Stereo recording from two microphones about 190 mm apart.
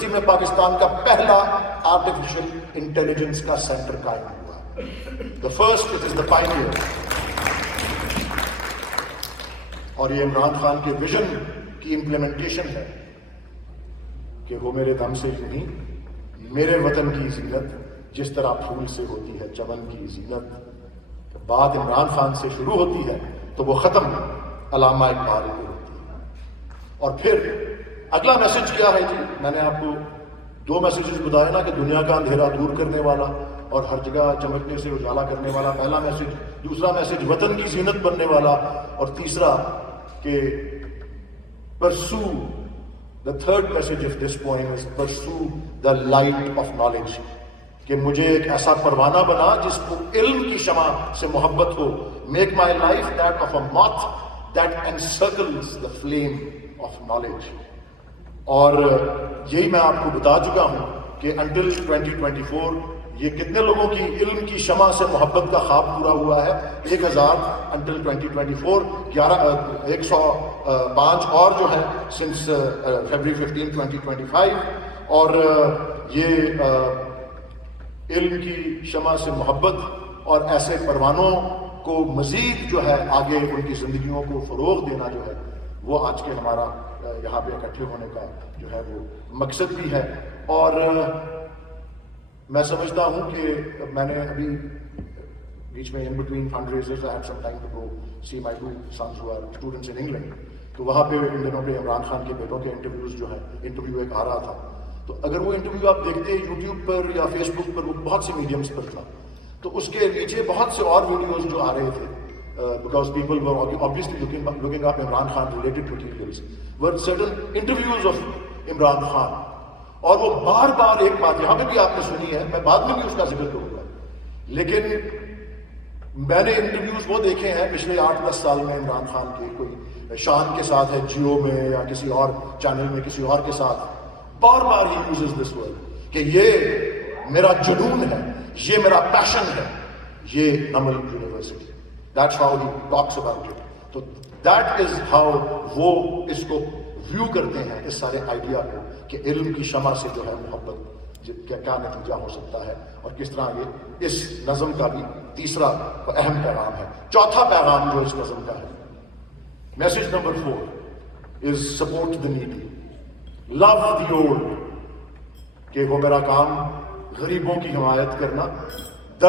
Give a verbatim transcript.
में पाकिस्तान का पहला आर्टिफिशियल इंटेलिजेंस का सेंटर कायम हुआ। The first, it is the Pioneer. और ये इमरान खान के विजन की इंप्लीमेंटेशन है कि हो मेरे दम से नहीं, मेरे वतन की जीनत जिस तरह फूल से होती है चमन की जीनत। तो बात इमरान खान से शुरू होती है तो वो खत्म अल्लामा इकबाल पे होती है। और फिर अगला मैसेज क्या है जी? मैंने आपको दो मैसेजेस बताए ना कि दुनिया का अंधेरा दूर करने वाला और हर जगह चमकने से उजाला करने वाला पहला मैसेज, दूसरा मैसेज वतन की जीनत बनने वाला, और तीसरा कि परसू the third message of this poem is pursue the light of knowledge, कि मुझे एक ऐसा परवाना बना जिसको इल्म की शमा से मोहब्बत हो। Make my life that of a moth that एनसर्कल्स the flame of knowledge. और यही मैं आपको बता चुका हूं कि अंटिल ट्वेंटी ट्वेंटी फोर ये कितने लोगों की इल्म की शमा से मोहब्बत का ख्वाब पूरा हुआ है? एक हजार अंटिल ट्वेंटी ट्वेंटी फोर, ग्यारह एक सौ पाँच और जो है सिंस फरवरी फिफ्टीन ट्वेंटी ट्वेंटी फाइव। और ये इल्म की शमा से मोहब्बत और ऐसे परवानों को मजीद जो है आगे उनकी जिंदगियों को फरोग देना जो है वो आज के हमारा यहाँ पे इकट्ठे होने का जो है वो मकसद भी है। और मैं समझता हूँ कि मैंने अभी बीच में in between fund razor's I had some time to go see my to sons who are students in England, तो वहाँ पे इन दिनों पे इमरान खान के बेटों के इंटरव्यूज जो है इंटरव्यू एक आ रहा था। तो अगर वो इंटरव्यू आप देखते यूट्यूब पर या फेसबुक पर, वो बहुत से मीडियम्स पर था, तो उसके नीचे बहुत से और वीडियोज जो आ रहे थे, because people were obviously looking looking up Imran Khan related materials, were certain interviews of Imran Khan. और वो बार बार एक बात यहाँ पे भी आपने सुनी है, मैं बाद में भी उसका जिक्र करूंगा, लेकिन मैंने इंटरव्यूज वो देखे हैं पिछले आठ दस साल में इमरान खान के, कोई शान के साथ है जियो में या किसी और चैनल में किसी और के साथ, बार बार ही यूजेस दिस वर्ड कि ये मेरा जुनून है, ये मेरा पैशन है, ये नमल university, that's how he talks about it. तो दैट इज हाउ वो इसको व्यू करते हैं, इस सारे आइडिया को, कि इल्म की शमा से जो है मोहब्बत क्या क्या नतीजा हो सकता है और किस तरह ये इस नज़म का भी तीसरा अहम पैगाम है। चौथा पैगाम जो इस नज़म का है, message number four is support the needy, love the old, कि वो मेरा काम गरीबों की हिमायत करना,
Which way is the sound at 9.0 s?
30° left (ahead or behind).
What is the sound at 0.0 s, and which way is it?
A man's voice, 25° left (ahead or behind).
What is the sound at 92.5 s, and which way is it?
A man's voice, 25° left (ahead or behind).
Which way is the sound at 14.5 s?
25° left (ahead or behind).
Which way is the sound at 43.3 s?
25° left (ahead or behind).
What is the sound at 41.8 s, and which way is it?
A man's voice, 25° left (ahead or behind).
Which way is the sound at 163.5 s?
25° left (ahead or behind).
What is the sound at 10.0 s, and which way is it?
A man's voice, 25° left (ahead or behind).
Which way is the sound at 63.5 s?
25° left (ahead or behind).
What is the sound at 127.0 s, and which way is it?
A man's voice, 25° left (ahead or behind).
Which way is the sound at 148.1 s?
25° left (ahead or behind).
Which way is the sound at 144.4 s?
25° left (ahead or behind).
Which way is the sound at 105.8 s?
25° left (ahead or behind).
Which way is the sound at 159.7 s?
25° left (ahead or behind).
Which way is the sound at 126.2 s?
25° left (ahead or behind).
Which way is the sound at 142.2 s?
25° left (ahead or behind).